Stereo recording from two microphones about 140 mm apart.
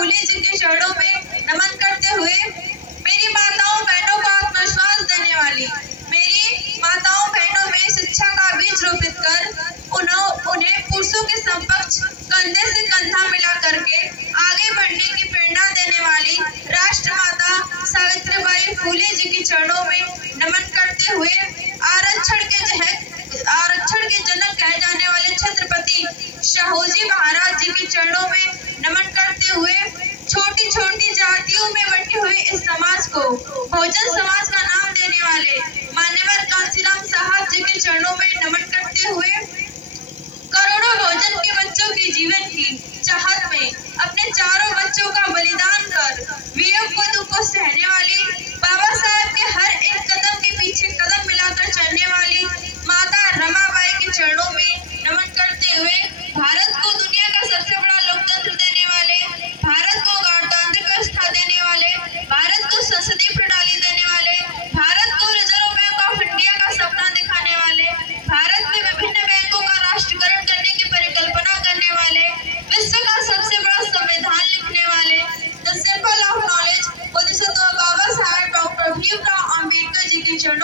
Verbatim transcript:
फूले जी के चरणों में नमन करते हुए मेरी माताओं बहनों को आत्मविश्वास देने वाली मेरी माताओं बहनों में शिक्षा का बीज रोपित कर उन्हें पुरुषों के समकक्ष कंधे से कंधा मिला करके आगे बढ़ने की प्रेरणा देने वाली राष्ट्रमाता सावित्रीबाई फूले जी के चरणों में नमन करते हुए आरक्षण के आरक्षण के जनक कहे जाने वाले छत्रपति शाहूजी महाराज जी के चरणों में नमन करते हुए छोटी छोटी जातियों में बंटी हुई इस समाज को बहुजन समाज का नाम देने वाले मान्यवर कांसीराम साहब जी के चरणों में नमन करते हुए करोड़ों बहुजन के बच्चों के जीवन की चाहत में अपने चारों बच्चों का बलिदान कर वियोग को दुख को सहने वाली बाबा साहब के हर एक कदम के पीछे कदम मिलाकर चलने वाली माता रमाबाई के चरणों में नमन करते हुए भारत को दुनिया का सबसे बड़ा लोकतंत्र देने वाले, भारत को गणतांत्रिक व्यवस्था देने वाले, भारत को संसदीय प्रणाली देने वाले, भारत को रिजर्व बैंक ऑफ इंडिया का सपना दिखाने वाले, भारत में विभिन्न बैंकों का राष्ट्रीयकरण करने की परिकल्पना करने वाले, विश्व का सबसे बड़ा संविधान लिखने वाले, the symbol of knowledge Bodhisattva Baba Saheb doctor Bhimrao Ambedkar ji के चरणों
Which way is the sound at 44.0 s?
30° right (ahead or behind).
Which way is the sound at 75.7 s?
30° right (ahead or behind).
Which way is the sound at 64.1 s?
40° right (ahead or behind).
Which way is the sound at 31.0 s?
30° right (ahead or behind).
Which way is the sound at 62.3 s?
40° right (ahead or behind).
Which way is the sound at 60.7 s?
40° right (ahead or behind).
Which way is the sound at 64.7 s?
45° right (ahead or behind).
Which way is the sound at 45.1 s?
30° right (ahead or behind).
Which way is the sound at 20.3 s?
30° right (ahead or behind).